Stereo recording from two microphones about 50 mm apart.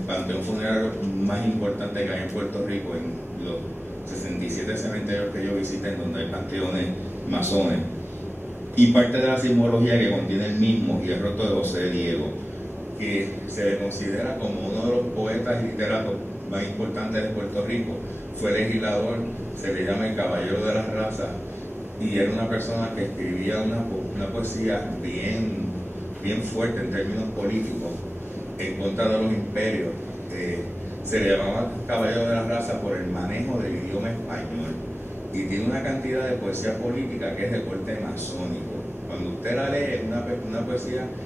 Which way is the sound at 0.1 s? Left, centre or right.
Right.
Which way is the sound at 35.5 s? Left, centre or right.
Right.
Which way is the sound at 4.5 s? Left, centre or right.
Right.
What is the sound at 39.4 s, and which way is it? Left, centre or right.
A man's voice, right.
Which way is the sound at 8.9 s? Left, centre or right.
Right.